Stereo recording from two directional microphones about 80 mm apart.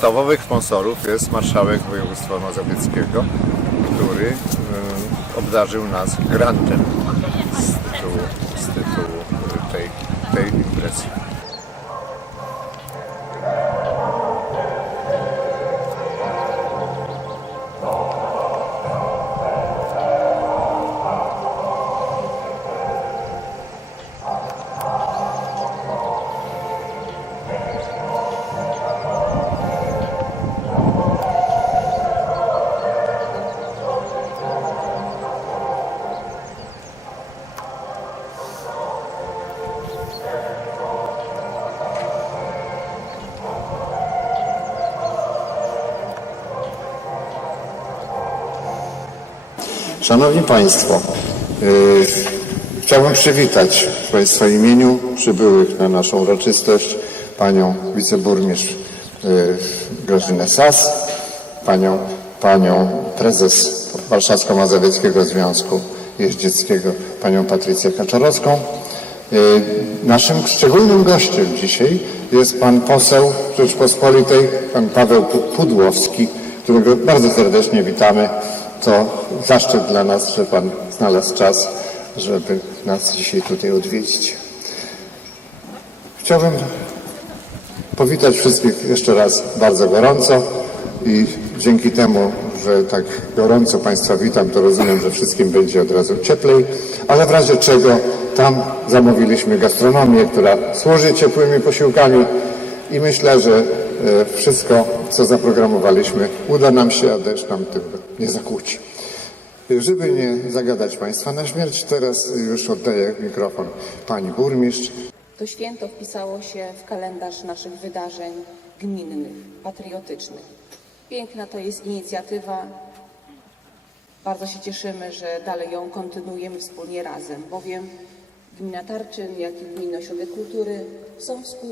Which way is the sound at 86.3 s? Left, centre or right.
Left.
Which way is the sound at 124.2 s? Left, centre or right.
Left.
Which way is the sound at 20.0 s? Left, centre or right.
Centre.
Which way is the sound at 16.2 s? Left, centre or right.
Centre.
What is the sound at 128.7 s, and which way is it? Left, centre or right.
A man's voice, centre.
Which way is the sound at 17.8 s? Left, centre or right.
Centre.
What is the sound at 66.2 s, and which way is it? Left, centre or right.
A man's voice, centre.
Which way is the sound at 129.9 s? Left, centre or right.
Centre.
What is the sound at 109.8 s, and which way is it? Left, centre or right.
A man's voice, centre.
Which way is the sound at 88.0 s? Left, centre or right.
Left.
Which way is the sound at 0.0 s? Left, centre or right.
Centre.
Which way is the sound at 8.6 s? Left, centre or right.
Centre.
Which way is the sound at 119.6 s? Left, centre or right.
Centre.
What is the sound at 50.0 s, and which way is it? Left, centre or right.
A man's voice, left.